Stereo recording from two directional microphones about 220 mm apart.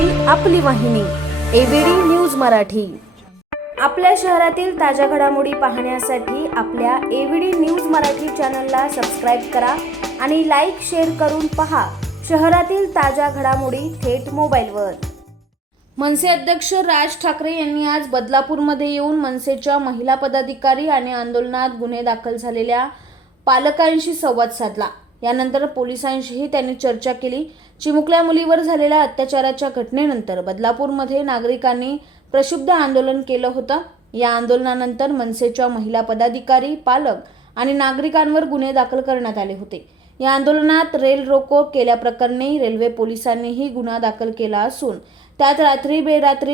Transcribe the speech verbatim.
आपली वाहिनी ABD news Marathi. आपल्या शहरातील ताज्या घडामोडी पाहण्यासाठी आपल्या एबीडी न्यूज मराठी चॅनलला सबस्क्राइब करा आणि लाईक शेअर करून पहा शहरातील ताज्या घडामोडी थेट मोबाईलवर। मनसे अध्यक्ष राज ठाकरे यांनी आज बदलापूरमध्ये येऊन मनसेच्या महिला पदाधिकारी आणि आंदोलनात गुन्हे दाखल झालेल्या पालकांशी संवाद साधला। यानंतर पोलिसांशीही त्यांनी चर्चा केली। चिमुकल्या मुलीवर झालेल्या अत्याचाराच्या घटनेनंतर बदलापूरमध्ये नागरिकांनी प्रक्षुब्ध आंदोलन केलं होतं। या आंदोलनानंतर मनसेच्या महिला पदाधिकारी, पालक आणि नागरिकांवर गुन्हे दाखल करण्यात आले होते। या आंदोलनात रेल रोको केल्याप्रकरणी रेल्वे पोलिसांनीही गुन्हा दाखल केला असून त्यात रात्री बेरात्री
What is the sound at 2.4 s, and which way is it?
A woman's voice, 10° right (ahead or behind).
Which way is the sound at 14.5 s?
15° right (ahead or behind).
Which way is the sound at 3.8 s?
10° right (ahead or behind).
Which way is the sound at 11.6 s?
15° right (ahead or behind).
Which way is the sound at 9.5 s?
15° right (ahead or behind).